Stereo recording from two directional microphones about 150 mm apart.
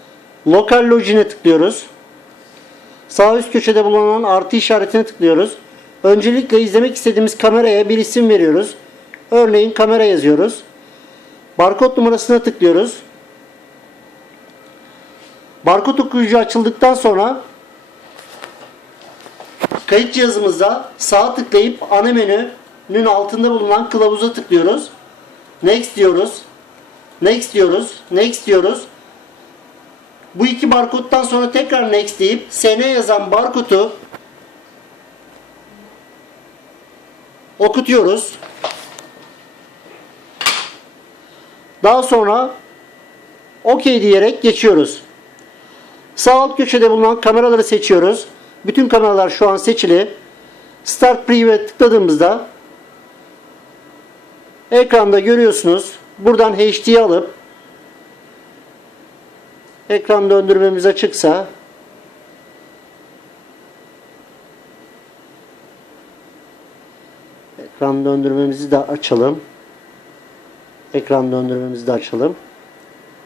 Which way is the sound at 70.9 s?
20° left (ahead or behind).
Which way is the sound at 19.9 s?
85° left.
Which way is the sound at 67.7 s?
20° left (ahead or behind).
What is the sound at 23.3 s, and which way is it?
Speech, 70° left (ahead or behind).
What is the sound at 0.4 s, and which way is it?
Speech, 5° left (ahead or behind).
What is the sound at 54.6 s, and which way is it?
Speech, 10° left (ahead or behind).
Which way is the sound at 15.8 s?
20° left (ahead or behind).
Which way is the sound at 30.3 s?
75° left (ahead or behind).